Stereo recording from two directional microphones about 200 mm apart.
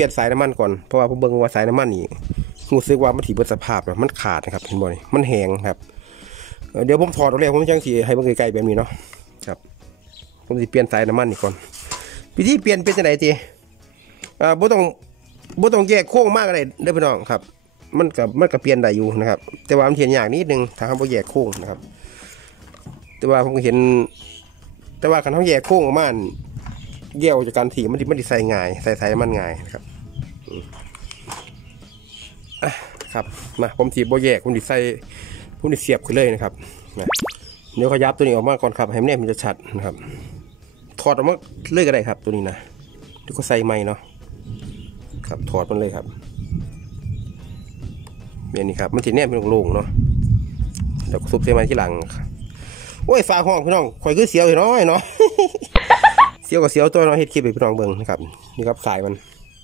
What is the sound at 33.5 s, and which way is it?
Speech, 50° right (ahead or behind).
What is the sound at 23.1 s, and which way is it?
Speech, 60° right (ahead or behind).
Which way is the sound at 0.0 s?
35° right (ahead or behind).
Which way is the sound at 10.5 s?
55° right (ahead or behind).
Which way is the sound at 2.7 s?
40° right (ahead or behind).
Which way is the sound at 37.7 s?
40° right (ahead or behind).